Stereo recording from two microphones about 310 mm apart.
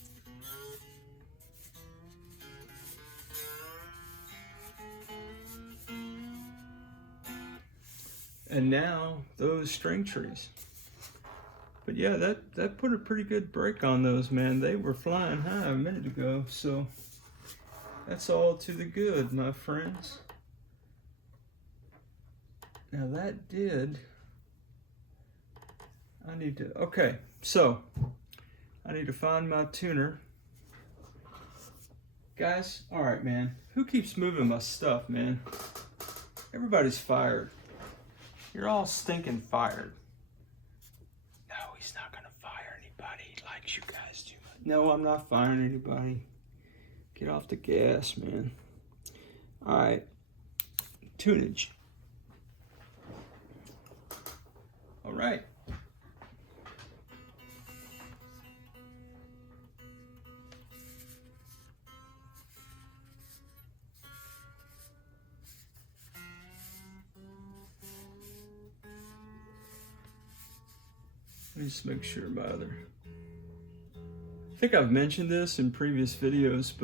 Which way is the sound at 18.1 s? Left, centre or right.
Right.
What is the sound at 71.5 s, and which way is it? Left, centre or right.
Speech, right.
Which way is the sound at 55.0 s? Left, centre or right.
Right.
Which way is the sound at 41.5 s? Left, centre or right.
Centre.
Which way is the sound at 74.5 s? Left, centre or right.
Right.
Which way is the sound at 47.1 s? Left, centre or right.
Right.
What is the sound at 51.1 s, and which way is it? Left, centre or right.
Speech, right.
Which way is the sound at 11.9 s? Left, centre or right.
Right.